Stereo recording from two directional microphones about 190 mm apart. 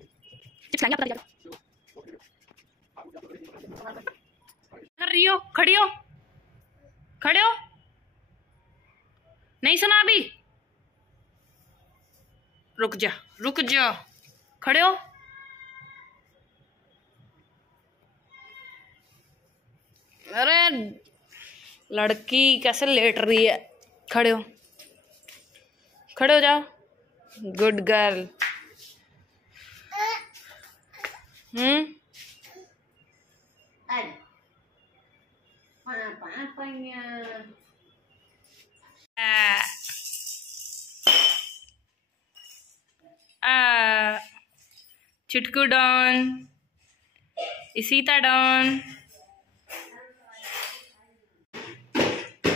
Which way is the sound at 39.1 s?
Centre (ahead or behind).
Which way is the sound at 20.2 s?
15° right (ahead or behind).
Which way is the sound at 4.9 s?
15° right (ahead or behind).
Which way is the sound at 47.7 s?
5° left (ahead or behind).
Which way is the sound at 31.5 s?
10° right (ahead or behind).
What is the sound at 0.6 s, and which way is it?
Speech, 20° right (ahead or behind).